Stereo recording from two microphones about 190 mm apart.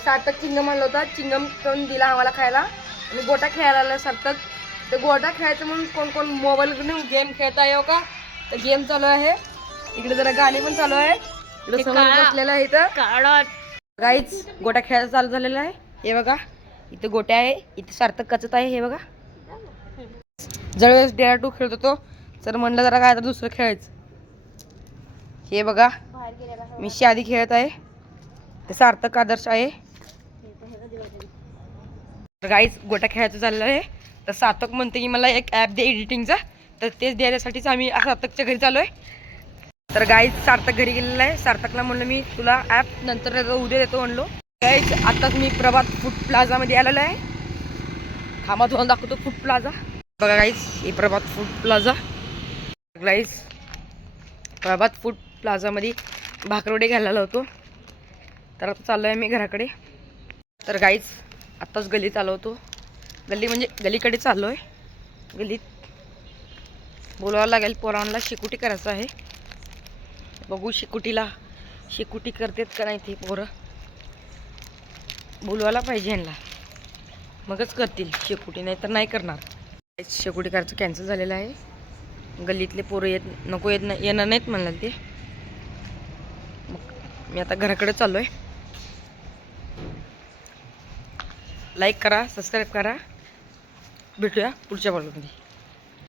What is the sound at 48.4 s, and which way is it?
Speech, 20° left (ahead or behind).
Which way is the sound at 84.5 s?
15° left (ahead or behind).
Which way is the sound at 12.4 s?
15° right (ahead or behind).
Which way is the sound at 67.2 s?
5° left (ahead or behind).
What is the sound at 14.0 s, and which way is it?
A woman's voice, 15° left (ahead or behind).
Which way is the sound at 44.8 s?
45° right (ahead or behind).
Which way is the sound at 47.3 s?
55° right (ahead or behind).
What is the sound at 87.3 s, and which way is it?
Speech, 15° left (ahead or behind).